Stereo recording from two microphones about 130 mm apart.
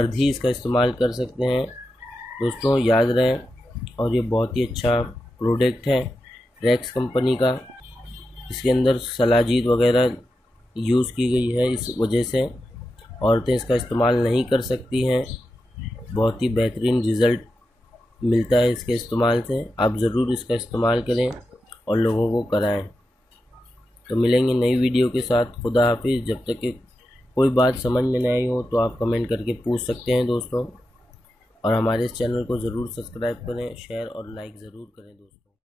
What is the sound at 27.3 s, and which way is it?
Speech, 30° left (ahead or behind).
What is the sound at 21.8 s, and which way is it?
Speech, 35° left (ahead or behind).